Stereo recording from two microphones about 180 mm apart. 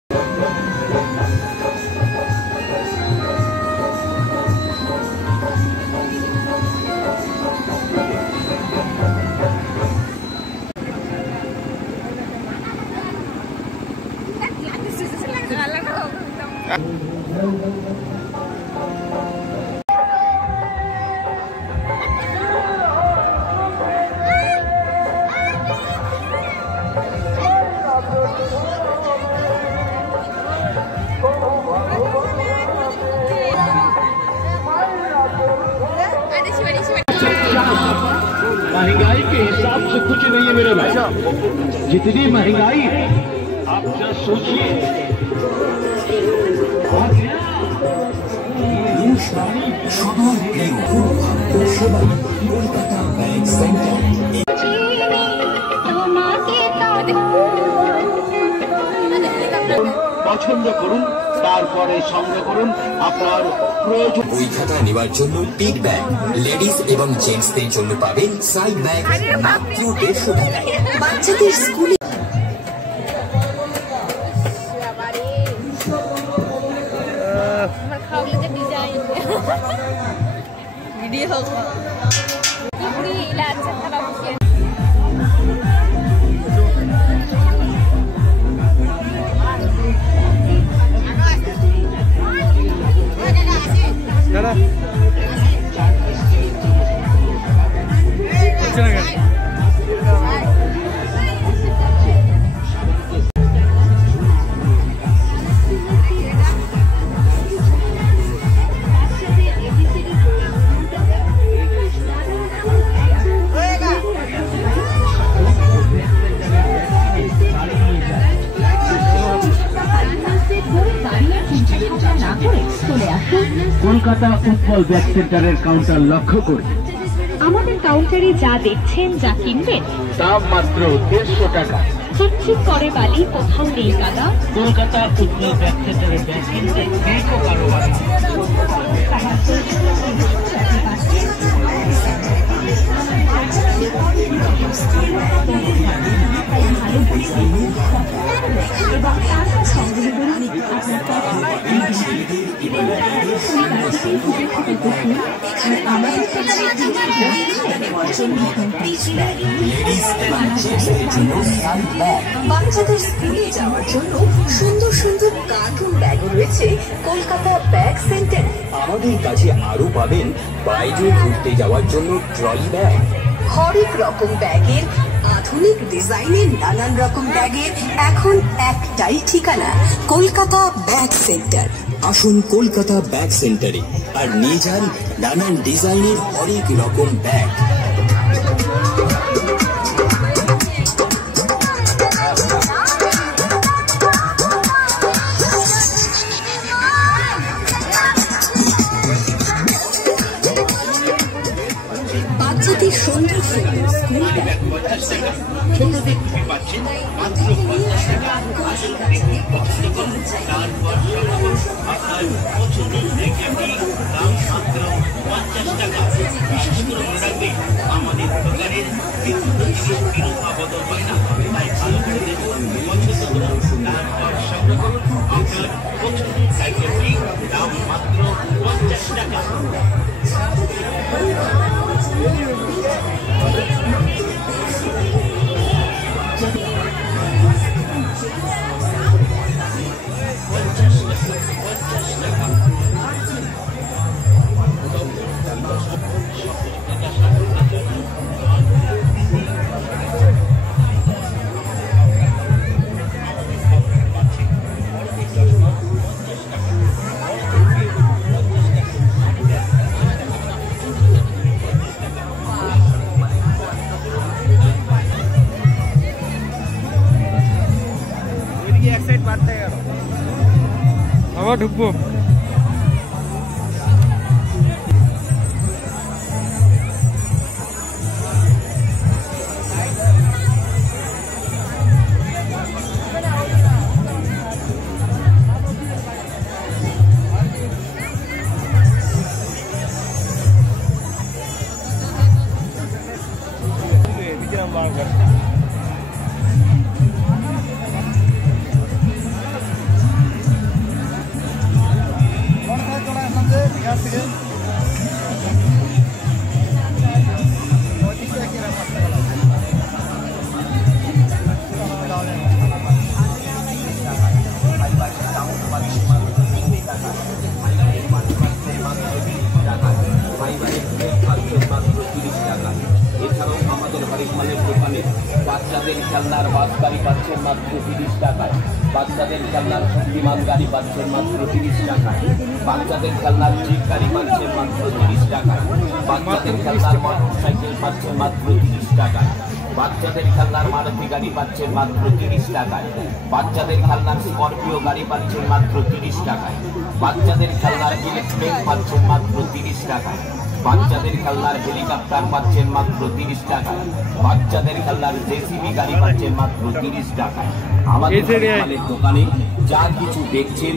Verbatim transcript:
महंगाई के हिसाब से कुछ नहीं है मेरे भाई, जितनी महंगाई है आप जरा सोचिए। পছন্দ করুন, তারপরে সংগ্রহ করুন আপনার প্রয়োজন। বই খাতা নেওয়ার জন্য পিক ব্যাগ, লেডিস এবং জেন্টসদের জন্য পাবেন সাইড ব্যাগ মাত্র দেড়শো টাকায়। বাচ্চাদের স্কুলে কলকাতা ফুটবল ব্যাগ সেন্টারের কাউন্টার লক্ষ্য করে আমাদের কাউন্টারে যা দেখছেন, যা কিনবেন দাম মাত্র দেড়শো টাকা। চিকচিক করে বালি, কোথাও নেই কাদা। কলকাতা ফুটবল ব্যাগ সেন্টারের ব্যাগ কিনতে দেখো কারোবার। বাচ্চাদের স্কুলে যাওয়ার জন্য সুন্দর সুন্দর কার্টুন ব্যাগও রয়েছে কলকাতা ব্যাগ সেন্টার। আমাদের কাছে আরো পাবেন বাইরে ঘুরতে যাওয়ার জন্য ট্রলি ব্যাগ, হরেক রকম ব্যাগের আধুনিক ডিজাইনের নানান রকম ব্যাগের এখন একটাই ঠিকানা, কলকাতা ব্যাগ সেন্টার। আসুন কলকাতা ব্যাগ সেন্টারে আর নিয়ে যান নানান ডিজাইনের হরেক রকম ব্যাগ। বাচ্চাদের সুন্দর ছোটদের খুবই পাচ্ছেন মাত্র পঞ্চাশ টাকা তারপর আপনার পছন্দের রেখেটি দাম মাত্র পঞ্চাশ টাকা। বিশেষ করে মনে রাখবে আমাদের দোকানের বিনোদন বদল হয় না, তাই ভালো করে দেখুন, পছন্দ করুন, তারপর সংগ্রহ করুন আপনার পছন্দের রেখেটি দাম মাত্র পঞ্চাশ টাকা। আবার ঢুকবো। এছাড়াও আমাদের হরেক মালের দোকানে বাচ্চাদের খেলনার বাস গাড়ি পাচ্ছেন মাত্র তিরিশ টাকায়, বাচ্চাদের খেলনার শক্তিমান গাড়ি পাচ্ছেন মাত্র তিরিশ টাকায়, বাচ্চাদের খেলনার জিপ গাড়ি পাচ্ছেন মাত্র তিরিশ টাকায়, বাচ্চাদের খেলনার মোটর সাইকেল পাচ্ছেন মাত্র তিরিশ টাকায়, বাচ্চাদের খেলনার মারুতি গাড়ি পাচ্ছেন মাত্র তিরিশ টাকায়, বাচ্চাদের খেলনার স্করপিও গাড়ি পাচ্ছেন মাত্র তিরিশ টাকায়, বাচ্চাদের খেলনার ইলেকট্রিক পাচ্ছেন মাত্র তিরিশ টাকায়, বাচ্চাদের খেলনার হেলিকপ্টার পাচ্ছেন মাত্র তিরিশ টাকায়, বাচ্চাদের খেলনার জেসিবি গাড়ি পাচ্ছেন মাত্র তিরিশ টাকায়। আমাদের দোকানে যা কিছু দেখছেন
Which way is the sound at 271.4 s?
Centre (ahead or behind).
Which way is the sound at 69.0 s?
15° right (ahead or behind).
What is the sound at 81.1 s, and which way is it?
Speech, 40° right (ahead or behind).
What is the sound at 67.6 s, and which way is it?
Speech, 25° right (ahead or behind).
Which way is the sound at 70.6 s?
50° left (ahead or behind).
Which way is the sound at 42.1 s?
65° left (ahead or behind).